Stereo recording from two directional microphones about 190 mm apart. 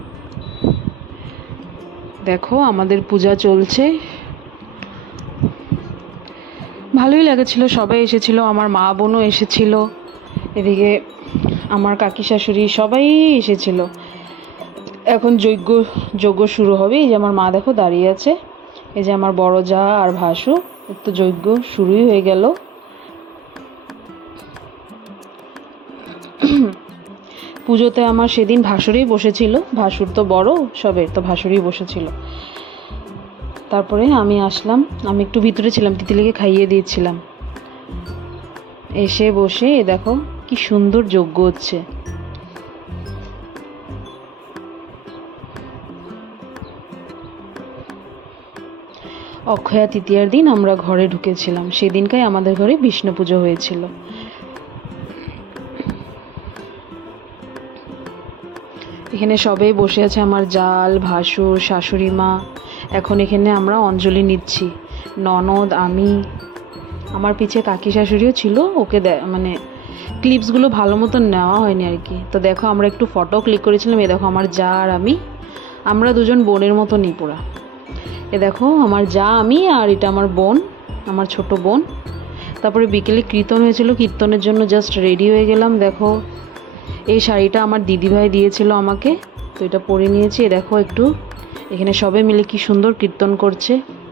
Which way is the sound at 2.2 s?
50° right (ahead or behind).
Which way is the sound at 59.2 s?
50° right (ahead or behind).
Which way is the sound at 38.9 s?
40° right (ahead or behind).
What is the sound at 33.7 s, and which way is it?
Speech, 30° right (ahead or behind).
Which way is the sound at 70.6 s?
45° right (ahead or behind).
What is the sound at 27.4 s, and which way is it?
Speech, 35° right (ahead or behind).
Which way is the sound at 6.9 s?
55° right (ahead or behind).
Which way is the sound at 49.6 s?
40° right (ahead or behind).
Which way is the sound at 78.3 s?
45° right (ahead or behind).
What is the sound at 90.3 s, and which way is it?
A woman's voice, 45° right (ahead or behind).